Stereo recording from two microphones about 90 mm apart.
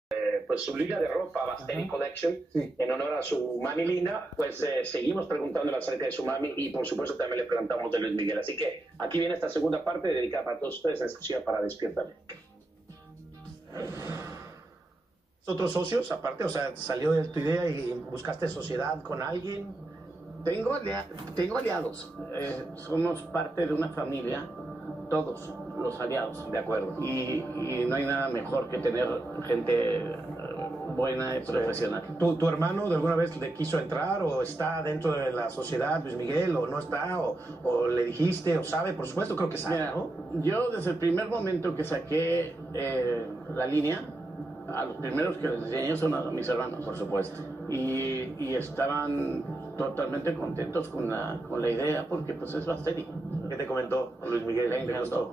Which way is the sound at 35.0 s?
25° left (ahead or behind).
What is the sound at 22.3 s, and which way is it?
A man's voice, 25° left (ahead or behind).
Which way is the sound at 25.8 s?
35° right (ahead or behind).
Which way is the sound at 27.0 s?
25° left (ahead or behind).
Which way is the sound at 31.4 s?
25° left (ahead or behind).